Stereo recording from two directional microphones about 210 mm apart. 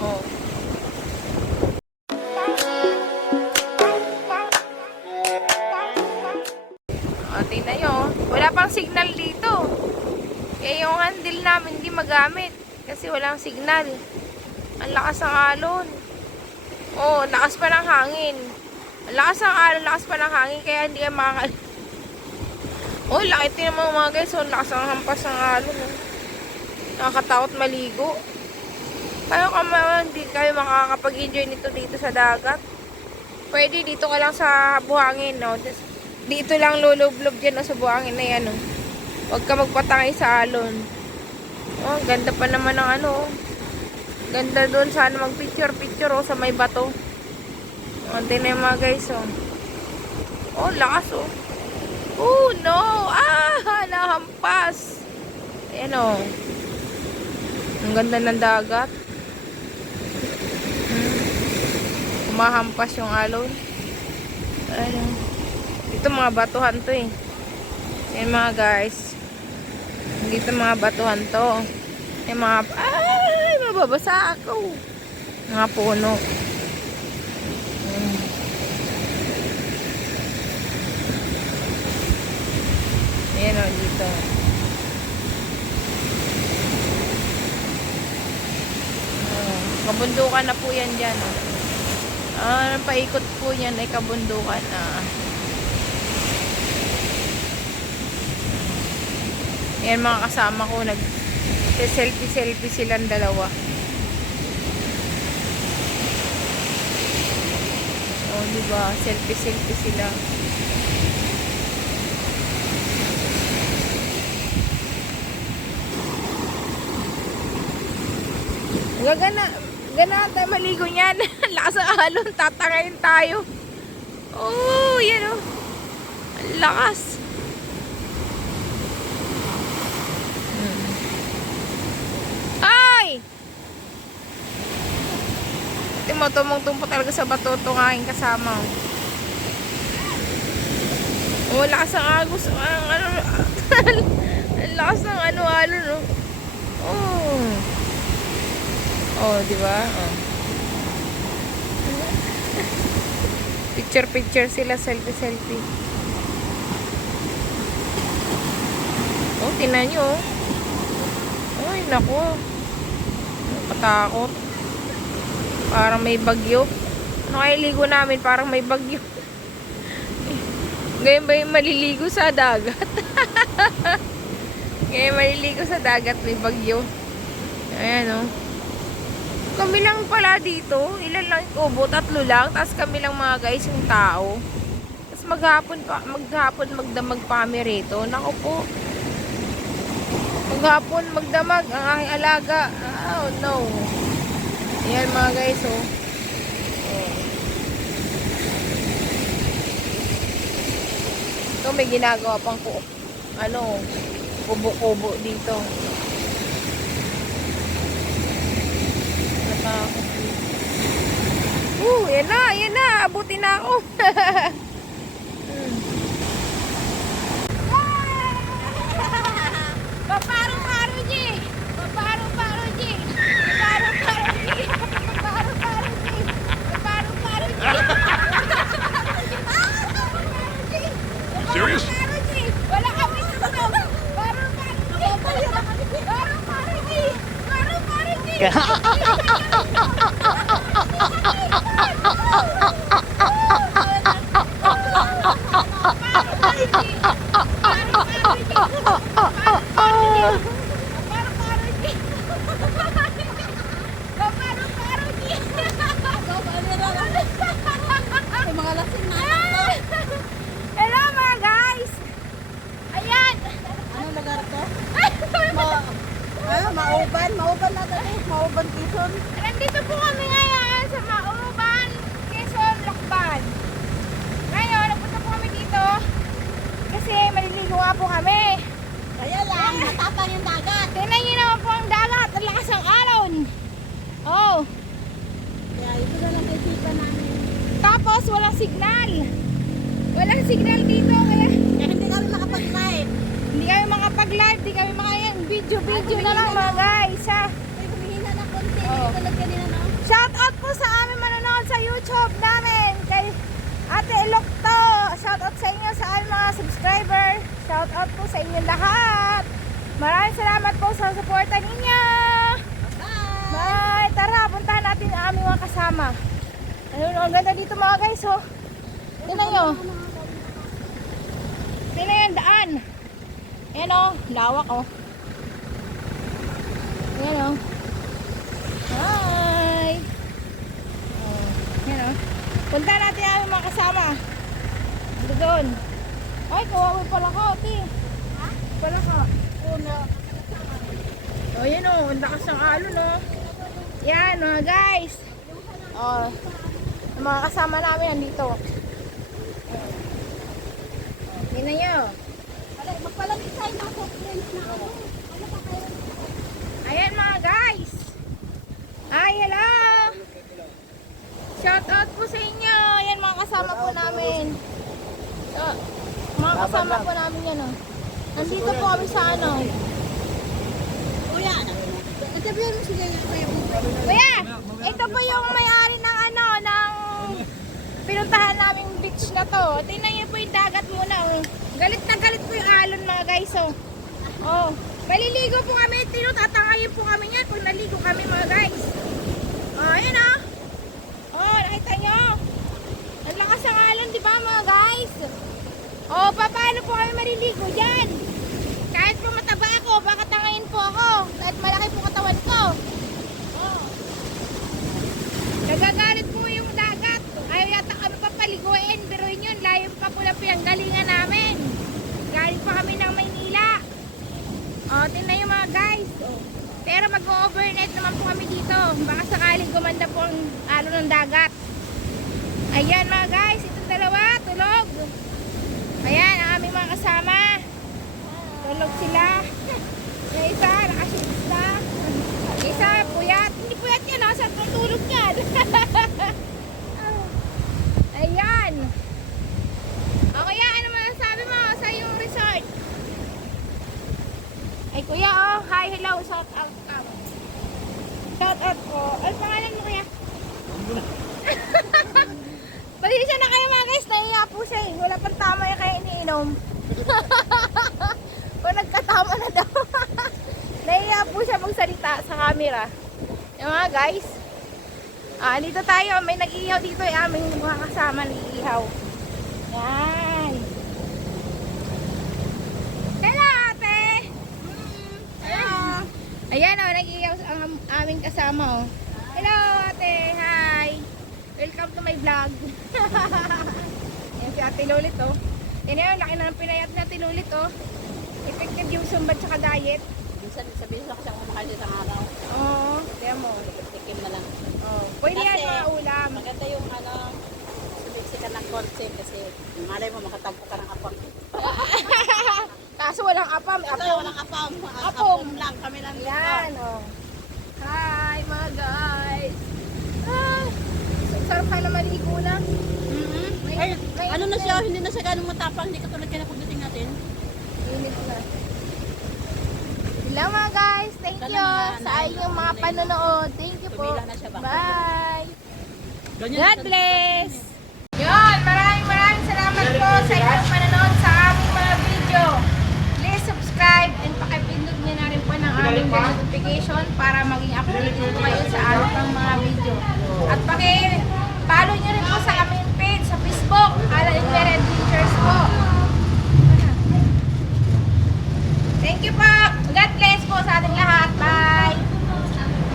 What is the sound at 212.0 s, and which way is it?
Speech, 5° right (ahead or behind).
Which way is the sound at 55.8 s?
Centre (ahead or behind).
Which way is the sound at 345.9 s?
20° left (ahead or behind).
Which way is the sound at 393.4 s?
30° left (ahead or behind).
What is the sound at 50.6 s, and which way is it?
Speech, 5° right (ahead or behind).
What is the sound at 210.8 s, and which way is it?
Vehicle, 60° right (ahead or behind).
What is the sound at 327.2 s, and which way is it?
Speech, 25° left (ahead or behind).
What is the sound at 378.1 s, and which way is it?
Vehicle, 10° left (ahead or behind).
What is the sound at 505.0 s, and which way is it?
Speech, 25° right (ahead or behind).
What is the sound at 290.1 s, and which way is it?
Speech, 45° left (ahead or behind).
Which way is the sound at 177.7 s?
5° right (ahead or behind).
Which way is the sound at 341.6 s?
55° left (ahead or behind).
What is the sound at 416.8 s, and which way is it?
Speech, 55° right (ahead or behind).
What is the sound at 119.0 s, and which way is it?
Speech, 10° left (ahead or behind).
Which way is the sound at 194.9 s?
Centre (ahead or behind).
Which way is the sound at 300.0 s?
10° left (ahead or behind).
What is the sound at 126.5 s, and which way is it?
Speech, centre (ahead or behind).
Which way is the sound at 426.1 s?
50° right (ahead or behind).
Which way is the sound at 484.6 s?
55° right (ahead or behind).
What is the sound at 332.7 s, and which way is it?
Speech, 35° left (ahead or behind).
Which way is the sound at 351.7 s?
45° left (ahead or behind).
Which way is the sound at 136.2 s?
Centre (ahead or behind).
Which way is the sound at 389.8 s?
55° left (ahead or behind).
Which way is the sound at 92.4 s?
5° left (ahead or behind).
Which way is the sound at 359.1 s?
45° left (ahead or behind).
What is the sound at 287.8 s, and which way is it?
Speech, 25° left (ahead or behind).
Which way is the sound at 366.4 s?
20° left (ahead or behind).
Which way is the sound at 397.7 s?
30° right (ahead or behind).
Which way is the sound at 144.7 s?
Centre (ahead or behind).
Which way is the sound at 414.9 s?
55° right (ahead or behind).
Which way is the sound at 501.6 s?
25° right (ahead or behind).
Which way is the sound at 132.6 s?
10° left (ahead or behind).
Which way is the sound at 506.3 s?
15° right (ahead or behind).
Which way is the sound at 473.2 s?
50° right (ahead or behind).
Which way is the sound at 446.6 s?
40° left (ahead or behind).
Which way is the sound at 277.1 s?
10° left (ahead or behind).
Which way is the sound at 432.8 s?
55° right (ahead or behind).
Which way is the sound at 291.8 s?
10° right (ahead or behind).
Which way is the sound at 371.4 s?
30° right (ahead or behind).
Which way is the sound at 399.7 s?
35° right (ahead or behind).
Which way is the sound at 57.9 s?
Centre (ahead or behind).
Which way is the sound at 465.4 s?
Centre (ahead or behind).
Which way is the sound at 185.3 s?
5° right (ahead or behind).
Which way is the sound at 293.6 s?
35° left (ahead or behind).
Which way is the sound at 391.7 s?
30° left (ahead or behind).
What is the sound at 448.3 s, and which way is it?
Vehicle, 35° left (ahead or behind).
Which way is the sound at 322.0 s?
35° left (ahead or behind).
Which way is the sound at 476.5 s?
55° right (ahead or behind).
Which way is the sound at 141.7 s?
5° left (ahead or behind).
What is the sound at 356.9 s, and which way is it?
Speech, 55° left (ahead or behind).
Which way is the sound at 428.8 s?
50° right (ahead or behind).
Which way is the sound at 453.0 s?
35° left (ahead or behind).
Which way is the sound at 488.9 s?
55° right (ahead or behind).